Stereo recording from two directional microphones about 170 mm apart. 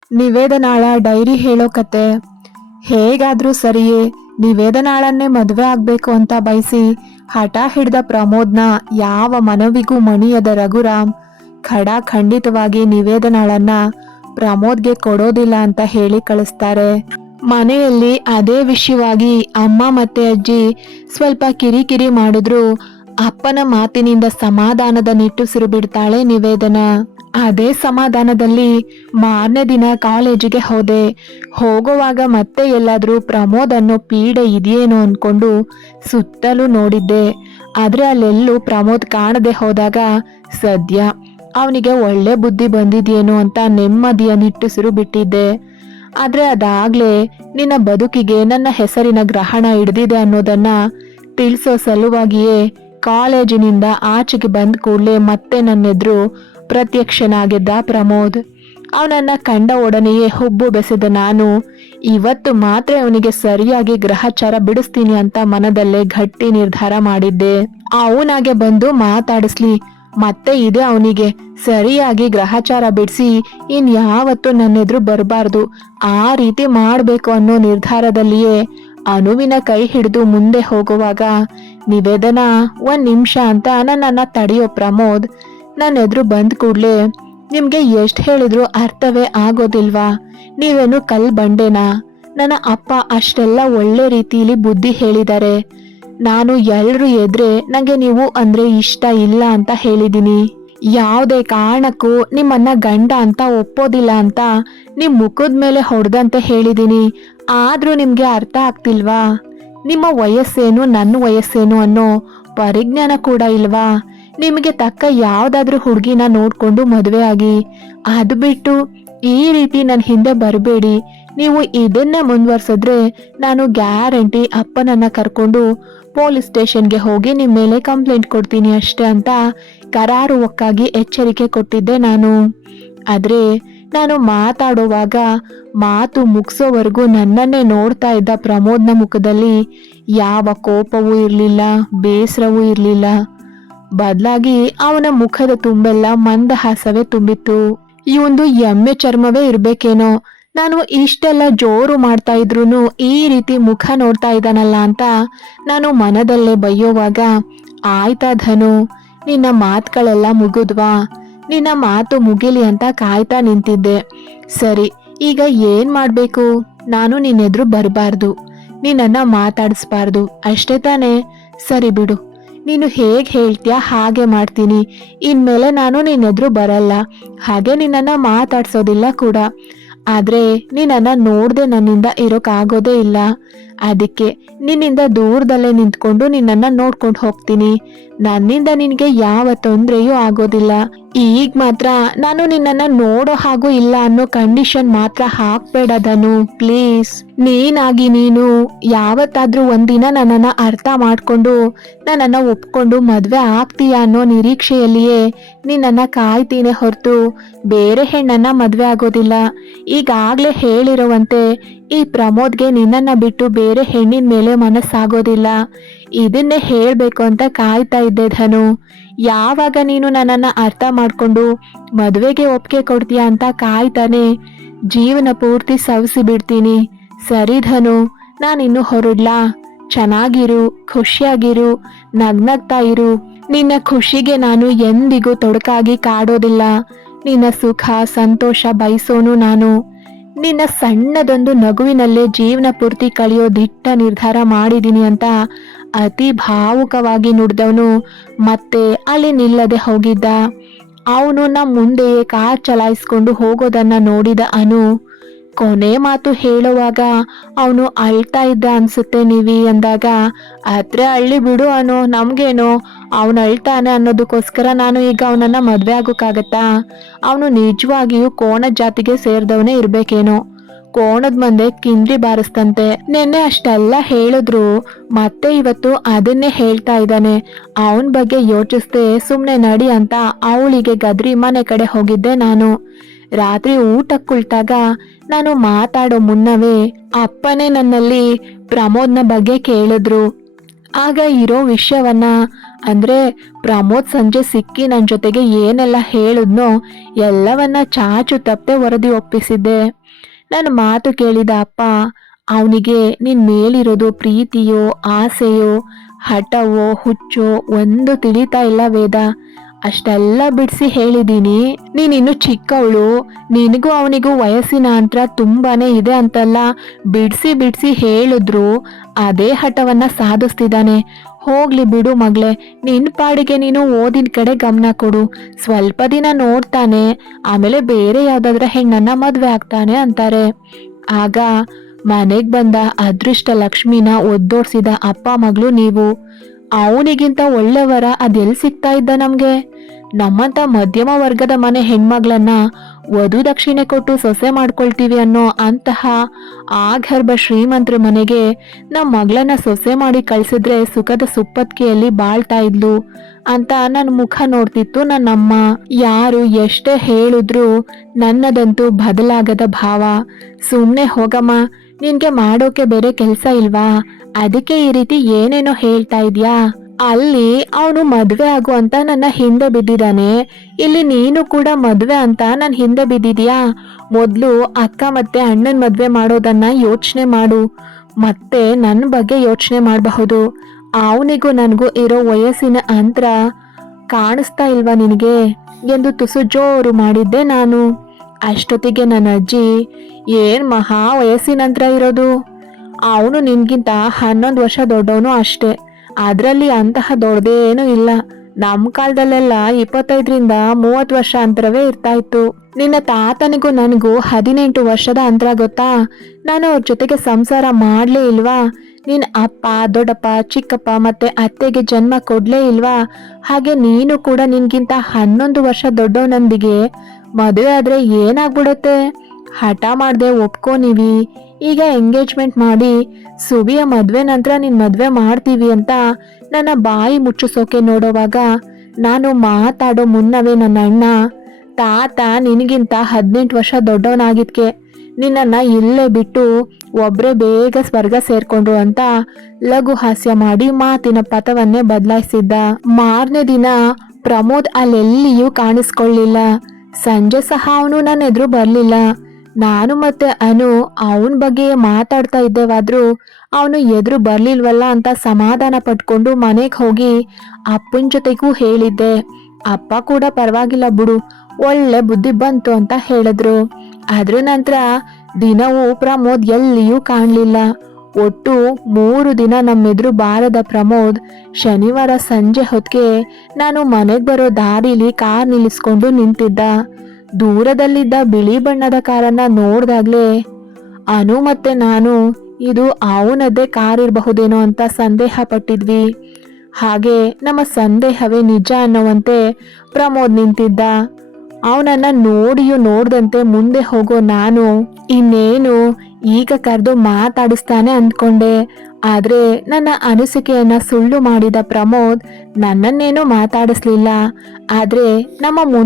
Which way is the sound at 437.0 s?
30° left (ahead or behind).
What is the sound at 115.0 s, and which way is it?
Speech, 25° left (ahead or behind).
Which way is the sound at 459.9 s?
30° left (ahead or behind).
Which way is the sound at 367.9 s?
25° left (ahead or behind).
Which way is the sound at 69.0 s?
30° left (ahead or behind).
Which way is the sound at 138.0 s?
25° left (ahead or behind).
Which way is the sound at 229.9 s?
30° left (ahead or behind).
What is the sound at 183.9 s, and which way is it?
Speech, 30° left (ahead or behind).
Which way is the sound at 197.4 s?
25° left (ahead or behind).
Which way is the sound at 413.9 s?
30° left (ahead or behind).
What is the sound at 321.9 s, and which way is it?
Speech, 25° left (ahead or behind).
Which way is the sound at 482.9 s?
35° left (ahead or behind).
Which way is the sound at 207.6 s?
25° left (ahead or behind).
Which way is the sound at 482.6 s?
30° left (ahead or behind).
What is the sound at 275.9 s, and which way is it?
A woman's voice, 25° left (ahead or behind).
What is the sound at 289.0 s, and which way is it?
A woman's voice, 30° left (ahead or behind).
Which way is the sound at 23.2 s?
30° left (ahead or behind).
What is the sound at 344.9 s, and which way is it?
Speech, 25° left (ahead or behind).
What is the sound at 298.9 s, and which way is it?
Speech, 25° left (ahead or behind).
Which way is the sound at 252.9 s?
20° left (ahead or behind).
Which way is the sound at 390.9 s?
35° left (ahead or behind).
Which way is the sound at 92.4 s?
25° left (ahead or behind).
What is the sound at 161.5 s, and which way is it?
A woman's voice, 25° left (ahead or behind).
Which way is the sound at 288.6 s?
30° left (ahead or behind).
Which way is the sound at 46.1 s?
30° left (ahead or behind).